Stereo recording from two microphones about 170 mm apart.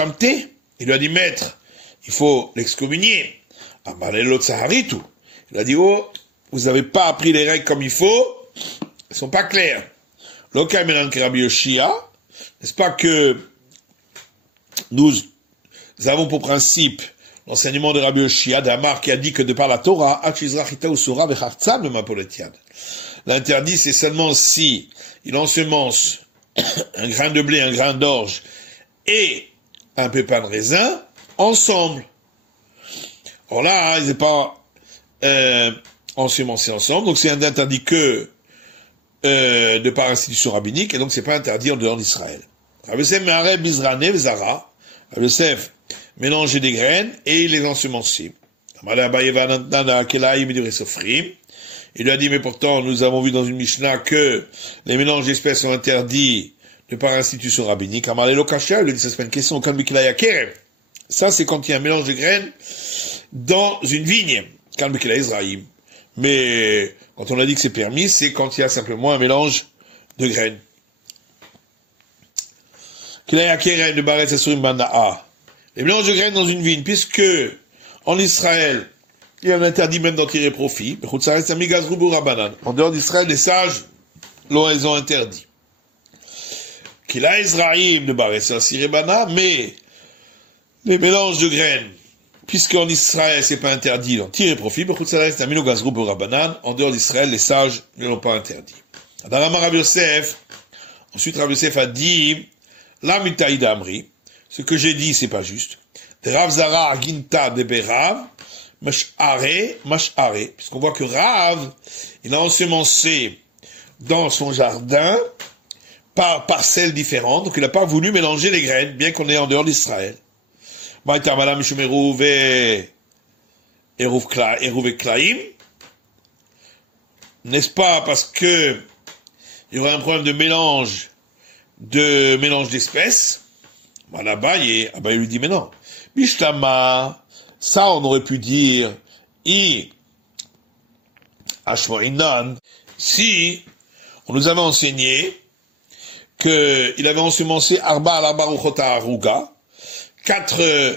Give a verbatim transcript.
Amté, il lui a dit, maître, il faut l'excommunier. Amalelo Tsaharitu, il a dit, oh, vous n'avez pas appris les règles comme il faut, elles sont pas claires. L'Okamiran Rabbi Yoshia, n'est-ce pas que nous avons pour principe l'enseignement de Rabbi Yoshia, d'Amar qui a dit que de par la Torah, l'interdit c'est seulement si il ensemence un grain de blé, un grain d'orge et un pépin de raisin ensemble. Alors là, ils n'est pas euh, ensemencés ensemble, donc c'est un interdit que euh, de par institution rabbinique, et donc c'est pas interdit en dehors d'Israël. Rabbi Yosef Me'areb Bizrane V'Zara, Rabbi Yosef mélanger des graines et il les ensemencer. Il lui a dit, mais pourtant, nous avons vu dans une Mishnah que les mélanges d'espèces sont interdits de par institution rabbinique. Il lui a dit, ça c'est pas une question, ça c'est quand il y a un mélange de graines dans une vigne. Mais quand on a dit que c'est permis, c'est quand il y a simplement un mélange de graines. Les mélanges de graines dans une vigne, puisque en Israël, il y a un interdit même d'en tirer profit. En dehors d'Israël, les sages l'ont ont interdit. Qu'il a Israël de Baretz Sirébana, mais les mélanges de graines, puisqu'en Israël, c'est pas interdit d'en tirer profit, en dehors d'Israël, les sages ne l'ont pas interdit. Adarama Rabbi Yosef, ensuite Rabbi Yosef a dit, la mitaïda amri, ce que j'ai dit, c'est pas juste. De Rav Zara Ginta de Berav, Mash'are, Mash'are, puisqu'on voit que Rav, il a ensemencé dans son jardin par parcelles différentes, donc il n'a pas voulu mélanger les graines, bien qu'on est en dehors d'Israël. Maïta Malam Mishumerouv et Eruv Klaim, n'est-ce pas parce que il y aurait un problème de mélange, de mélange d'espèces? Abaye, Abaye lui dit, mais non. Bishlama, ça on aurait pu dire, I, Ashmoinan, si on nous avait enseigné qu'il avait ensemencé Arba al Arba Ruchota Aruga, quatre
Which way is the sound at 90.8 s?
35° right (ahead or behind).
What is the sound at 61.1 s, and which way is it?
A man's voice, 40° right (ahead or behind).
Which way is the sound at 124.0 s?
40° right (ahead or behind).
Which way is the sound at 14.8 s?
30° right (ahead or behind).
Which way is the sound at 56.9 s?
55° right (ahead or behind).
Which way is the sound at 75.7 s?
50° right (ahead or behind).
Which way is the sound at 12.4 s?
50° right (ahead or behind).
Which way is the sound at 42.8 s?
50° right (ahead or behind).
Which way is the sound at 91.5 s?
50° right (ahead or behind).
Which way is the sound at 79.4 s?
35° right (ahead or behind).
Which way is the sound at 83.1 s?
40° right (ahead or behind).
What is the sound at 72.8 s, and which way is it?
A man's voice, 30° right (ahead or behind).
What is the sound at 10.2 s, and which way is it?
Speech, 30° right (ahead or behind).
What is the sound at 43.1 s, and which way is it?
A man's voice, 45° right (ahead or behind).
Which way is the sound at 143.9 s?
45° right (ahead or behind).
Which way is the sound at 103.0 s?
50° right (ahead or behind).